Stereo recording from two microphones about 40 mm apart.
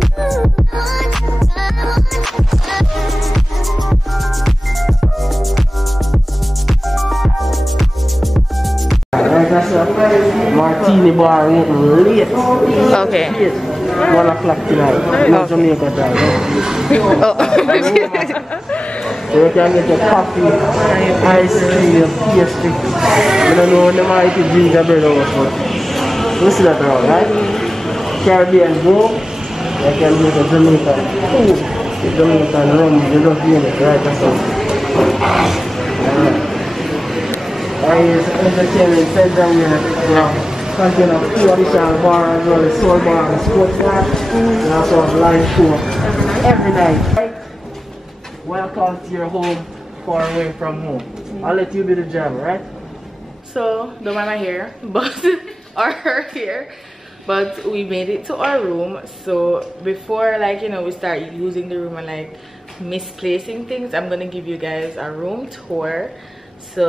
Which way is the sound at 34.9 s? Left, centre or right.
Centre.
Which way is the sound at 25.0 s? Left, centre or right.
Centre.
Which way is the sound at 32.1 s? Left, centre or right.
Centre.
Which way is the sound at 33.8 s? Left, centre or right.
Centre.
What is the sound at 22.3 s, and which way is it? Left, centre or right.
Speech, centre.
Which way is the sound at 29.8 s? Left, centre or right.
Centre.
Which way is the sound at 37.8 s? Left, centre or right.
Centre.